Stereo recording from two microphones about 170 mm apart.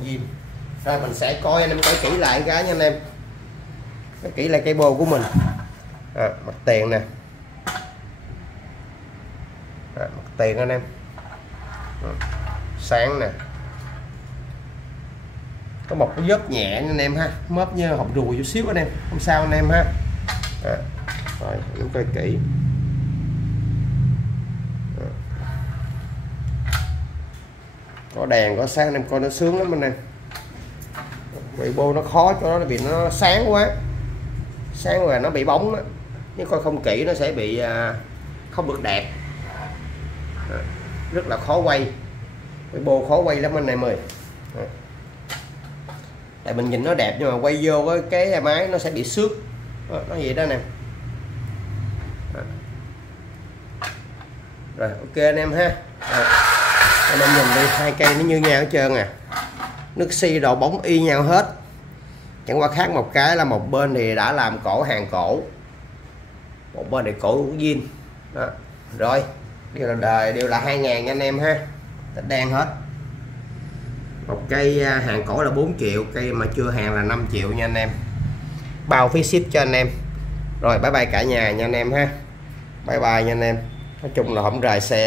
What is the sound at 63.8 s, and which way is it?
Speech, 10° left (ahead or behind).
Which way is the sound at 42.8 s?
5° left (ahead or behind).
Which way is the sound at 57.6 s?
10° left (ahead or behind).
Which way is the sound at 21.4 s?
15° left (ahead or behind).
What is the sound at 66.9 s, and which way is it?
Speech, 5° left (ahead or behind).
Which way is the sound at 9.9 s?
5° left (ahead or behind).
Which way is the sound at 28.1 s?
10° left (ahead or behind).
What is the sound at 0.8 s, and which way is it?
Cutlery, 30° left (ahead or behind).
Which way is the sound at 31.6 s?
15° left (ahead or behind).